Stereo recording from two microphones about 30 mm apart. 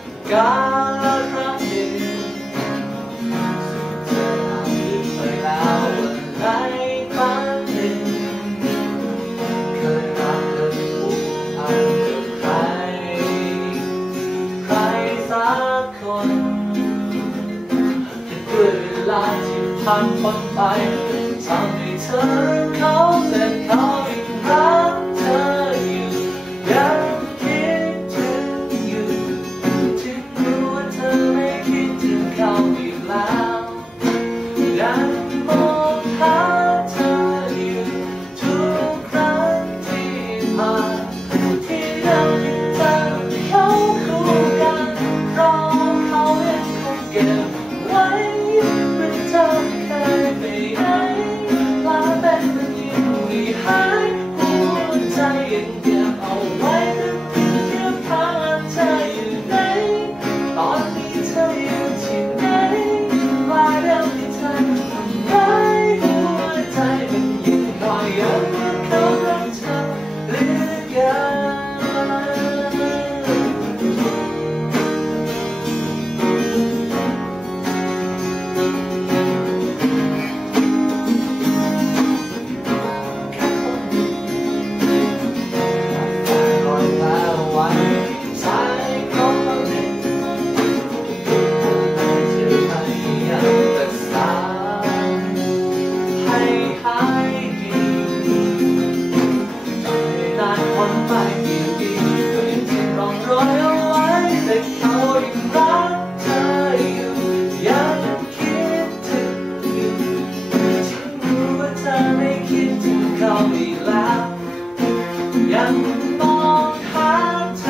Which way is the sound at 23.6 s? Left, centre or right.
Centre.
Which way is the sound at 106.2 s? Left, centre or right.
Centre.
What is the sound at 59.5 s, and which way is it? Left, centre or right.
Music, centre.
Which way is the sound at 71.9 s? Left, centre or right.
Centre.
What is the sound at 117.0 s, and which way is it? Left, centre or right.
Music, centre.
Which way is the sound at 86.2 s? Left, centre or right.
Centre.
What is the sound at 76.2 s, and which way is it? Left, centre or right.
Music, centre.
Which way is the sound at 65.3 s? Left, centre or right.
Centre.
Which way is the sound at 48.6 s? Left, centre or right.
Centre.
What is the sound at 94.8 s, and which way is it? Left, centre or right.
Music, centre.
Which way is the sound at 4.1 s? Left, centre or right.
Centre.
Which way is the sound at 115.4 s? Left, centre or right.
Centre.